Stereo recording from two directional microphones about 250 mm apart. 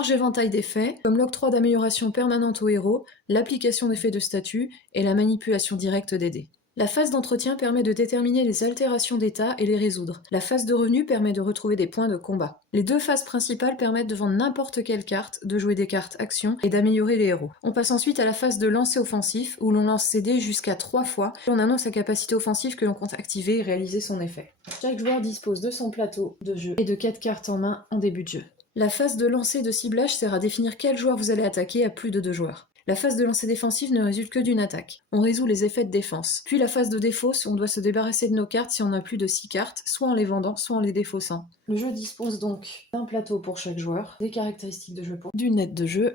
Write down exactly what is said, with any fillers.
éventail d'effets, comme l'octroi d'améliorations permanentes aux héros, l'application d'effets de statut et la manipulation directe des dés. La phase d'entretien permet de déterminer les altérations d'état et les résoudre. La phase de revenu permet de retrouver des points de combat. Les deux phases principales permettent de vendre n'importe quelle carte, de jouer des cartes actions et d'améliorer les héros. On passe ensuite à la phase de lancer offensif, où l'on lance ses dés jusqu'à trois fois, et on annonce la capacité offensive que l'on compte activer et réaliser son effet. Chaque joueur dispose de son plateau de jeu et de quatre cartes en main en début de jeu. La phase de lancer de ciblage sert à définir quel joueur vous allez attaquer à plus de deux joueurs. La phase de lancer défensive ne résulte que d'une attaque. On résout les effets de défense. Puis la phase de défausse, on doit se débarrasser de nos cartes si on a plus de six cartes, soit en les vendant, soit en les défaussant. Le jeu dispose donc d'un plateau pour chaque joueur, des caractéristiques de jeu pour d'une aide de jeu,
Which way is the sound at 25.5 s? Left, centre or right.
Left.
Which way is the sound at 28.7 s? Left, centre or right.
Left.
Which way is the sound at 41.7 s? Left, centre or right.
Left.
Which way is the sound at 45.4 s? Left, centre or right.
Left.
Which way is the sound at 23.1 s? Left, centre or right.
Left.